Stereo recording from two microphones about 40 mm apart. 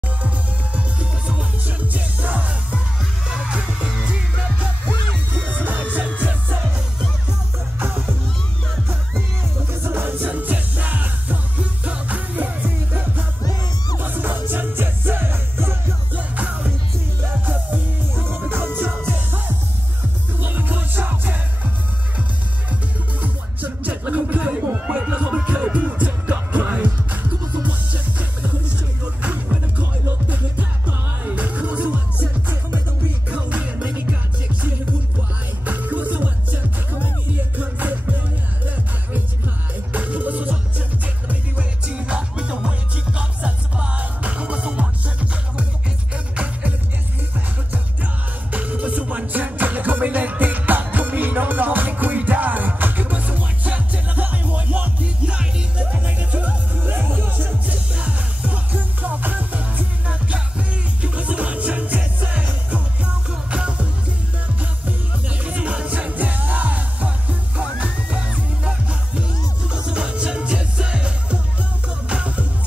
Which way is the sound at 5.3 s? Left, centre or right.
Right.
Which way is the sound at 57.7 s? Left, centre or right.
Right.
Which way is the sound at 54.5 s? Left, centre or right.
Right.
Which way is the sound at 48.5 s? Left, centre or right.
Right.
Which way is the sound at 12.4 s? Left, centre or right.
Right.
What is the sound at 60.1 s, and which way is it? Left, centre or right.
Music, right.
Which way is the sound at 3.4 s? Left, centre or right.
Right.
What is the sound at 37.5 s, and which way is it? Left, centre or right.
Music, right.